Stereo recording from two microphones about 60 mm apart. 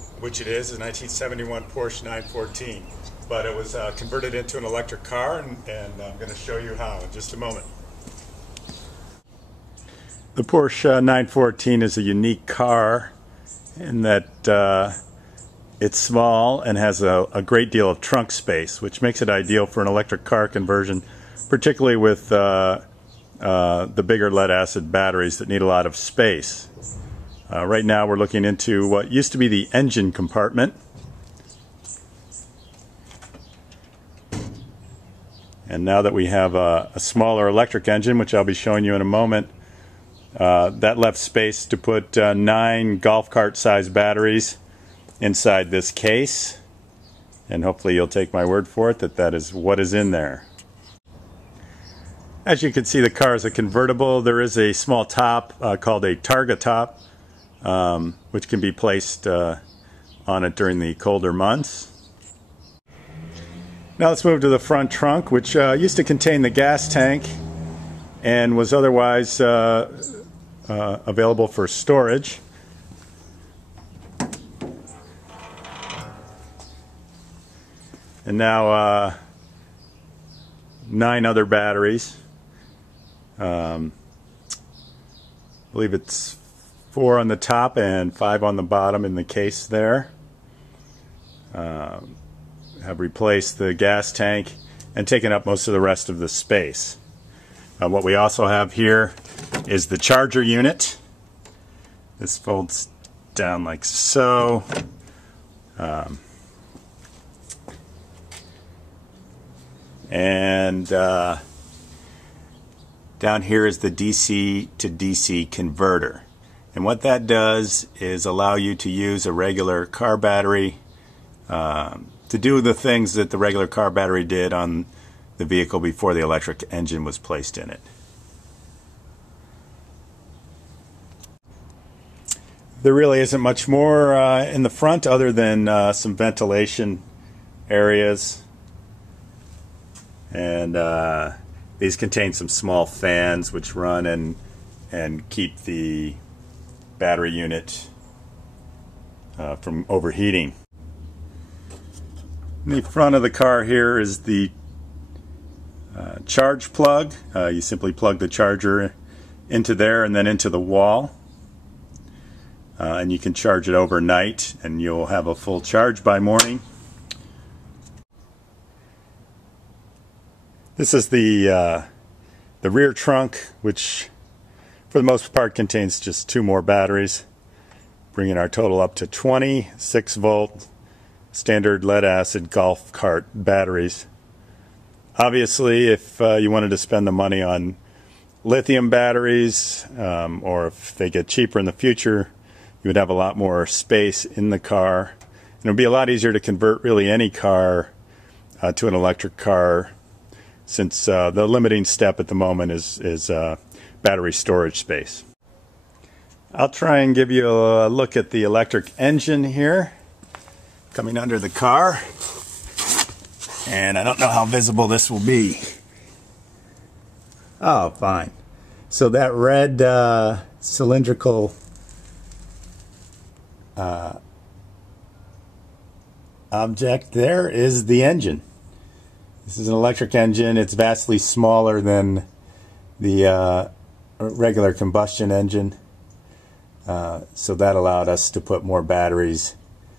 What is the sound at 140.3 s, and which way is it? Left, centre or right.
Speech, centre.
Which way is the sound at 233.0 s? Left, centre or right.
Right.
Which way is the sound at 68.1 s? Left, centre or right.
Centre.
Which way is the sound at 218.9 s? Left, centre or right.
Centre.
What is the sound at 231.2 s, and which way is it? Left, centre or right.
Speech, centre.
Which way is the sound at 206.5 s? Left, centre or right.
Centre.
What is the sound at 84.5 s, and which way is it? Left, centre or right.
Bird, centre.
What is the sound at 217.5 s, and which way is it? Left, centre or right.
A man's voice, centre.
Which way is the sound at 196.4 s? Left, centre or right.
Centre.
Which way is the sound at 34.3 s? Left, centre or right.
Centre.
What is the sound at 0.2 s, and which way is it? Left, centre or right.
Speech, centre.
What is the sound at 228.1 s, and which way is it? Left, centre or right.
Speech, right.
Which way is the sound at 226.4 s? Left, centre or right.
Right.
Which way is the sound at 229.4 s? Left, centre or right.
Right.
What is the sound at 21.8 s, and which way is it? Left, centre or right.
Speech, centre.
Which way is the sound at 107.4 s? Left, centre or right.
Centre.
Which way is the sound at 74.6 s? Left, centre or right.
Centre.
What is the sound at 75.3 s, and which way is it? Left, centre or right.
Mechanisms, centre.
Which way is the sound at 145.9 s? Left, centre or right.
Left.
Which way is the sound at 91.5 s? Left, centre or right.
Centre.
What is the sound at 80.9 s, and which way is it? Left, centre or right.
Speech, centre.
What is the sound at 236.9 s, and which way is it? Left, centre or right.
Speech, right.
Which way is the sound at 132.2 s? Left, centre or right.
Centre.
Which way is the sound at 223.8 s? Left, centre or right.
Centre.